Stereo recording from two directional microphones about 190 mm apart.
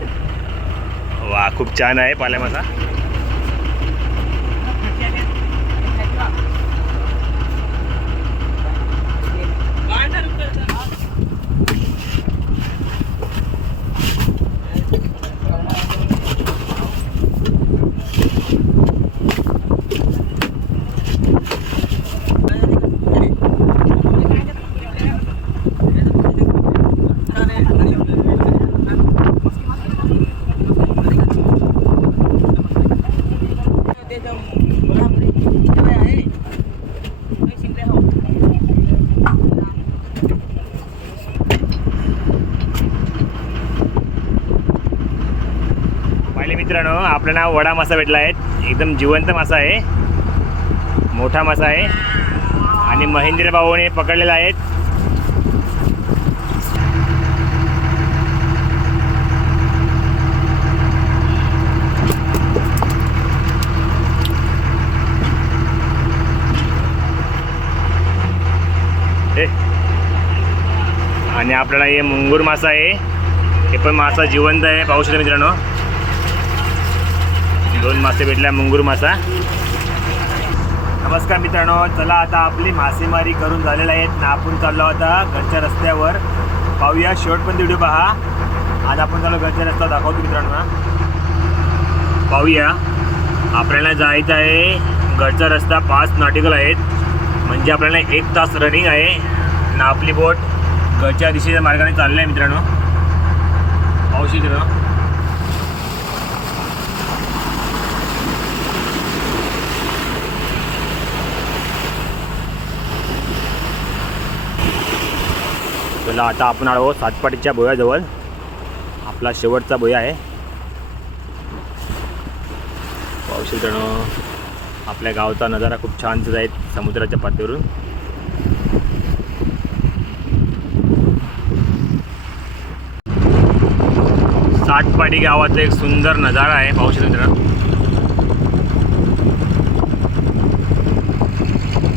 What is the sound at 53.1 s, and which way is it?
Speech, 10° right (ahead or behind).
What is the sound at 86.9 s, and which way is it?
Speech, 15° left (ahead or behind).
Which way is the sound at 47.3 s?
5° right (ahead or behind).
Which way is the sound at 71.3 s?
Centre (ahead or behind).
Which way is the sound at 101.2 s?
Centre (ahead or behind).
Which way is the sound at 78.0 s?
Centre (ahead or behind).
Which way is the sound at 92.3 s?
Centre (ahead or behind).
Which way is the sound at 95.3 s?
Centre (ahead or behind).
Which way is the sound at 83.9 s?
15° left (ahead or behind).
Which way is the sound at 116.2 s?
5° right (ahead or behind).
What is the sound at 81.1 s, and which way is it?
Speech, 15° left (ahead or behind).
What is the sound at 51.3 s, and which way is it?
Speech, 5° right (ahead or behind).